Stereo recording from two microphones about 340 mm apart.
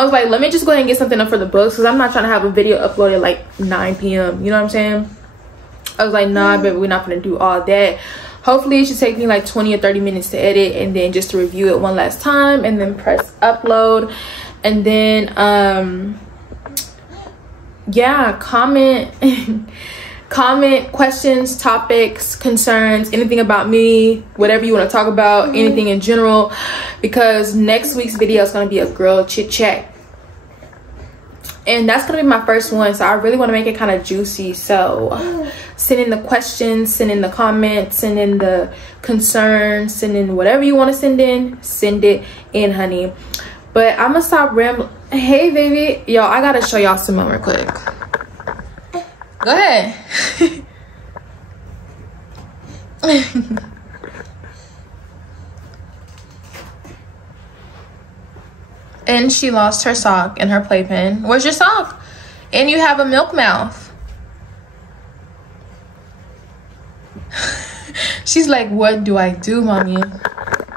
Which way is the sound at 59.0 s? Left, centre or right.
Centre.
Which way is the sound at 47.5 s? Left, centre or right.
Centre.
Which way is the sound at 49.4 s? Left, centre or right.
Centre.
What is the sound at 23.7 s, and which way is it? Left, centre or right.
A woman's voice, centre.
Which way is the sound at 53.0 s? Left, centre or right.
Centre.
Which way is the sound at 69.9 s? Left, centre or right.
Right.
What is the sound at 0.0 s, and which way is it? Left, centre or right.
A woman's voice, centre.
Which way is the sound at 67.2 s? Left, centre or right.
Centre.